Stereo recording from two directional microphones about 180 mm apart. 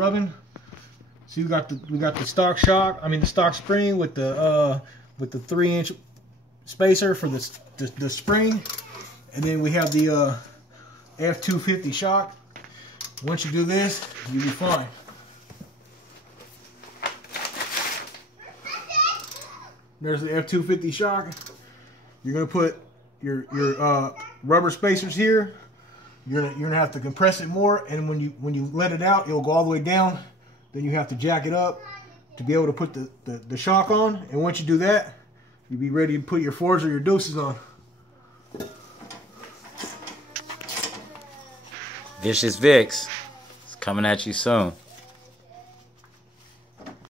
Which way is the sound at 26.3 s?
30° left (ahead or behind).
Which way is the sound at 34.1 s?
15° left (ahead or behind).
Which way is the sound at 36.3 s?
10° left (ahead or behind).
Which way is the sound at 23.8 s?
20° left (ahead or behind).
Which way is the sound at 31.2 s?
20° left (ahead or behind).